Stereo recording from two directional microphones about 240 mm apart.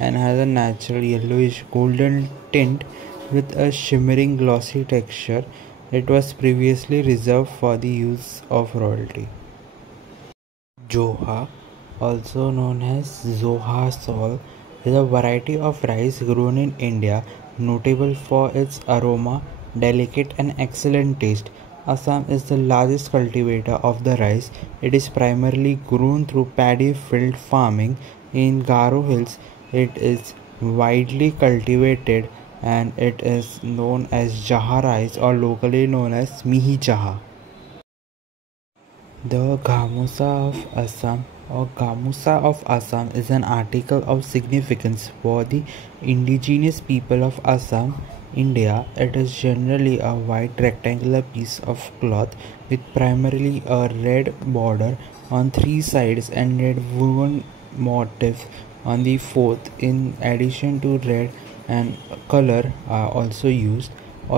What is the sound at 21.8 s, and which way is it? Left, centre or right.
Speech, right.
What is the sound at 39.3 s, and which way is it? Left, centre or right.
Speech, right.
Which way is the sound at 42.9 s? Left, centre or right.
Right.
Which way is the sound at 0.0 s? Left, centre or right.
Right.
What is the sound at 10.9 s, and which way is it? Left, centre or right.
Speech, right.